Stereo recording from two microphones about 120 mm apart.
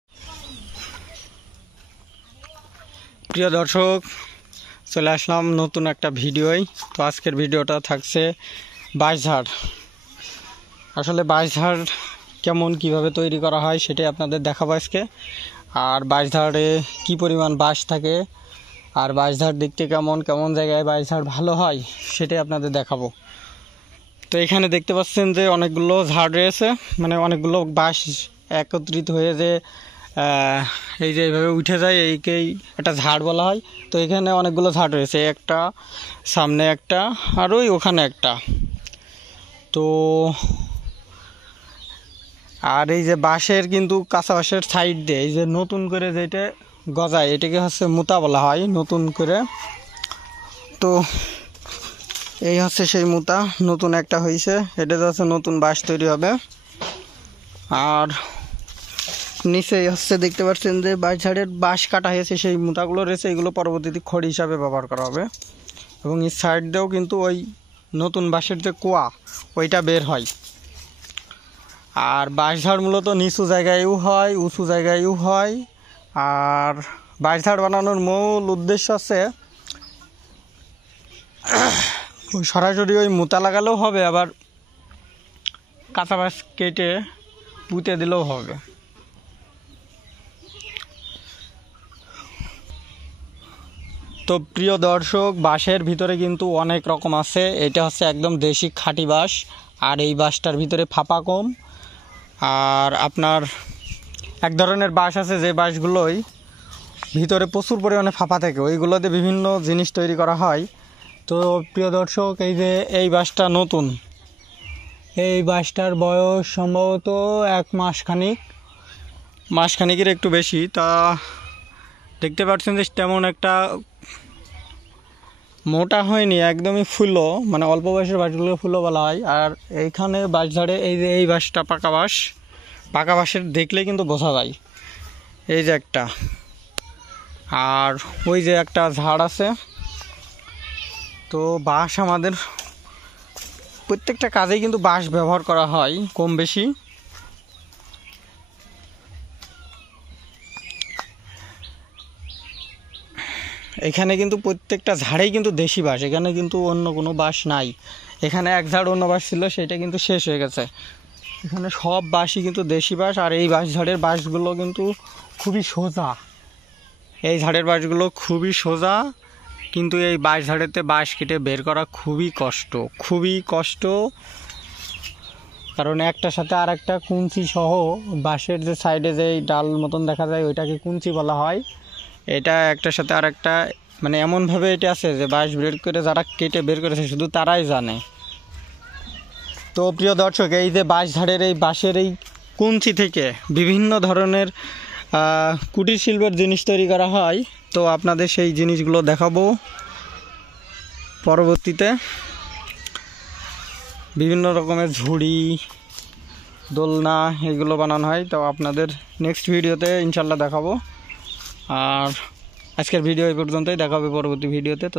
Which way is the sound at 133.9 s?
40° left (ahead or behind).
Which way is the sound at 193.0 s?
10° left (ahead or behind).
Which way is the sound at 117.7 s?
25° right (ahead or behind).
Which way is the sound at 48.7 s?
40° left (ahead or behind).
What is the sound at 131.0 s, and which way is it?
Speech, 20° left (ahead or behind).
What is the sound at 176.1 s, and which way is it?
Speech, 35° left (ahead or behind).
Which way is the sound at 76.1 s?
10° left (ahead or behind).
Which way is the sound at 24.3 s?
15° left (ahead or behind).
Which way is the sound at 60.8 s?
20° left (ahead or behind).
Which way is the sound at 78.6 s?
20° left (ahead or behind).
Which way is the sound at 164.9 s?
Centre (ahead or behind).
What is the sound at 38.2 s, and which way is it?
Speech, 5° right (ahead or behind).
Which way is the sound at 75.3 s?
Centre (ahead or behind).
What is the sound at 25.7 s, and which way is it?
Speech, 5° right (ahead or behind).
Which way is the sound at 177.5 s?
10° left (ahead or behind).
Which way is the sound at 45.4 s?
40° left (ahead or behind).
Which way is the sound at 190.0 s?
25° left (ahead or behind).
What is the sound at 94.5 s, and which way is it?
Speech, 20° left (ahead or behind).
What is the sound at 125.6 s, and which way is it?
Speech, 45° left (ahead or behind).